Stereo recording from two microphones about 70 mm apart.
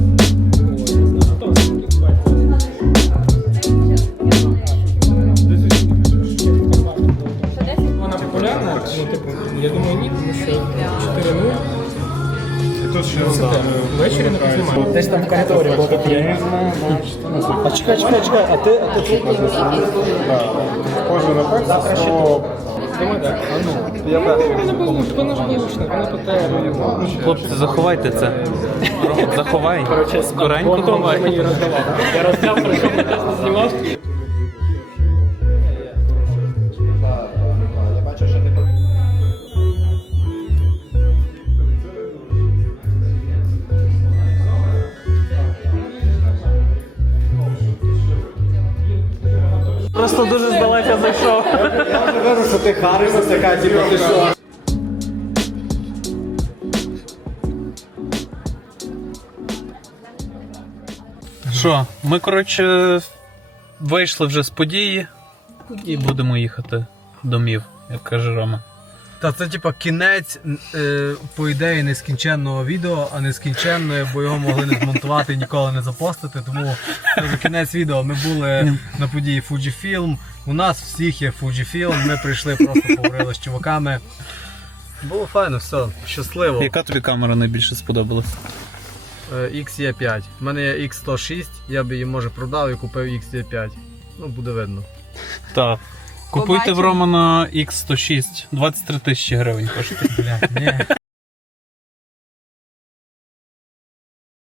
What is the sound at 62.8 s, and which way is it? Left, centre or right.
A man's voice, centre.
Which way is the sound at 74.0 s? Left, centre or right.
Centre.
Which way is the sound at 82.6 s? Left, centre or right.
Left.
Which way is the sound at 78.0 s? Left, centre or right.
Right.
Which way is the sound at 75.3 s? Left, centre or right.
Centre.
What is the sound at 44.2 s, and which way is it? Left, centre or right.
Music, centre.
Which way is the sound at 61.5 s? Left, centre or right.
Centre.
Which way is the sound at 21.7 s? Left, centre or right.
Right.